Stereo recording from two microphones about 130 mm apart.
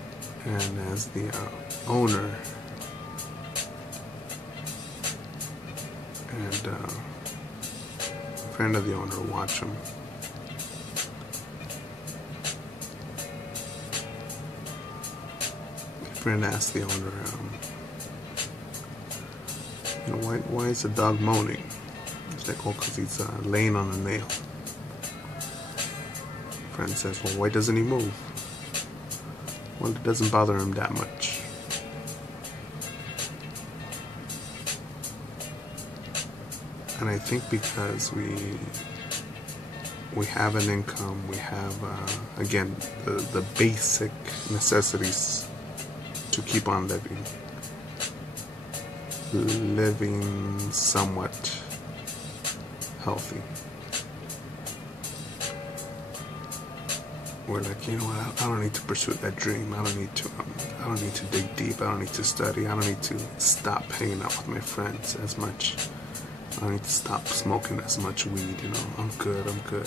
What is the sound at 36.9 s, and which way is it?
Speech, 10° left (ahead or behind).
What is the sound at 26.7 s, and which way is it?
Speech, 10° left (ahead or behind).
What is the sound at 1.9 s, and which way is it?
Speech, 10° left (ahead or behind).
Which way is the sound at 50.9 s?
10° left (ahead or behind).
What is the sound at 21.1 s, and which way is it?
Speech, 35° left (ahead or behind).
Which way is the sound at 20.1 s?
10° left (ahead or behind).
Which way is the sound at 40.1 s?
5° left (ahead or behind).